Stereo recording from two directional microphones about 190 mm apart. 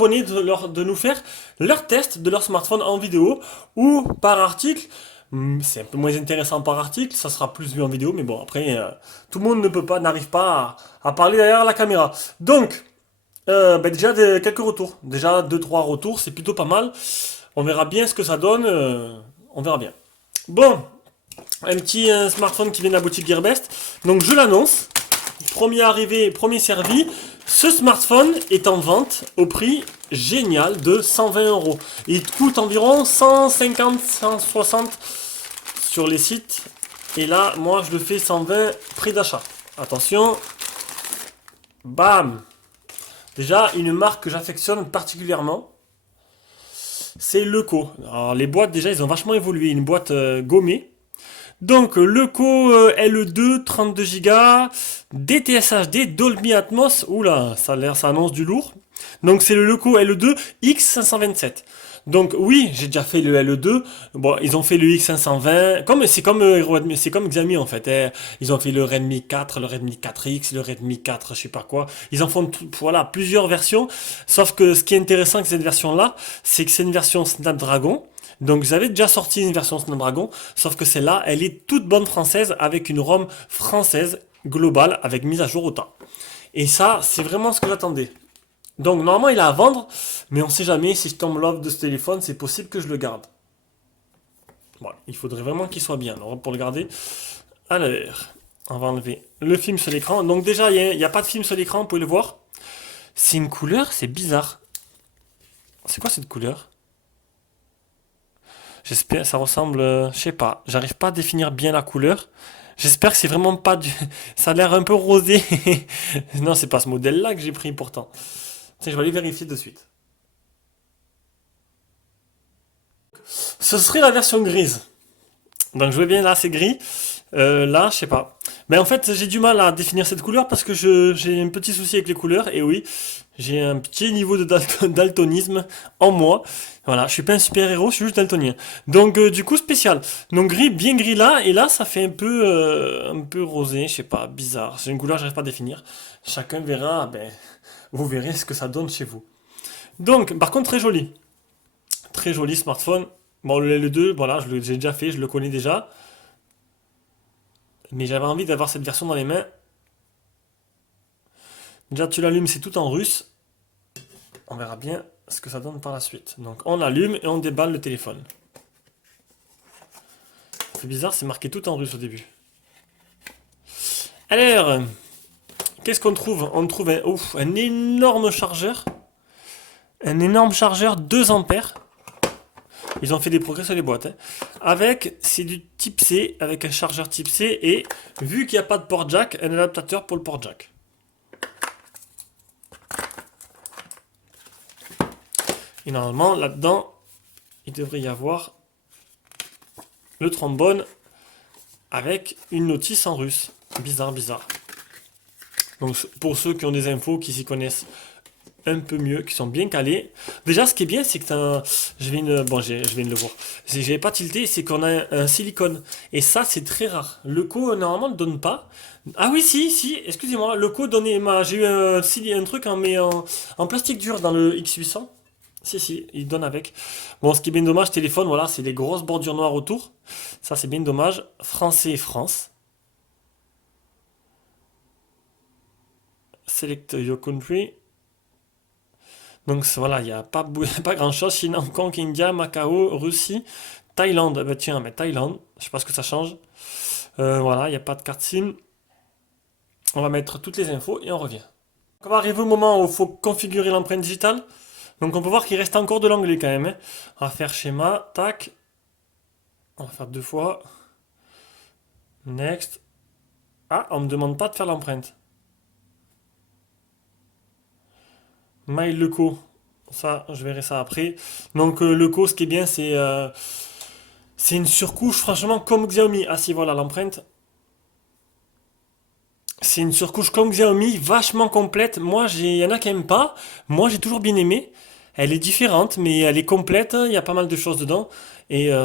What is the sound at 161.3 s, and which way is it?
Speech, 40° left (ahead or behind).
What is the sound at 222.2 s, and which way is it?
Speech, 40° left (ahead or behind).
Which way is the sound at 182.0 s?
5° right (ahead or behind).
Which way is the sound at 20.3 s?
40° left (ahead or behind).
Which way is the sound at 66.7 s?
40° left (ahead or behind).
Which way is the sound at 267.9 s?
40° left (ahead or behind).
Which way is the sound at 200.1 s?
45° left (ahead or behind).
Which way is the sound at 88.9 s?
25° left (ahead or behind).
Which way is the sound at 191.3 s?
10° right (ahead or behind).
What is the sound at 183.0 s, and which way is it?
Speech, 40° left (ahead or behind).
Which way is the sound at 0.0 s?
35° left (ahead or behind).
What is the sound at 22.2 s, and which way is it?
Speech, 35° left (ahead or behind).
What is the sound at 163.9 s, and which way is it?
Speech, 15° left (ahead or behind).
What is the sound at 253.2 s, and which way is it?
Speech, 35° left (ahead or behind).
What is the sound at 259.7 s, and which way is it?
Speech, 40° left (ahead or behind).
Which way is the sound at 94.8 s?
30° left (ahead or behind).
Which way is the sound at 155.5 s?
40° left (ahead or behind).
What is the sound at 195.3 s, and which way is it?
Chopping, 45° left (ahead or behind).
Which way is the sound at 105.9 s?
45° left (ahead or behind).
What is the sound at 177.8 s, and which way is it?
Speech, 40° left (ahead or behind).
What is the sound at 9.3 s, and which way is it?
Speech, 15° left (ahead or behind).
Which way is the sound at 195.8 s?
45° left (ahead or behind).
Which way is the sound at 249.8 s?
40° left (ahead or behind).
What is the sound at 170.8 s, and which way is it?
Speech, 45° left (ahead or behind).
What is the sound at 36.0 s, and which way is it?
Speech, 30° left (ahead or behind).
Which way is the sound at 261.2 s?
40° left (ahead or behind).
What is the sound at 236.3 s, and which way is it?
Speech, 40° left (ahead or behind).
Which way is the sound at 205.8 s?
45° left (ahead or behind).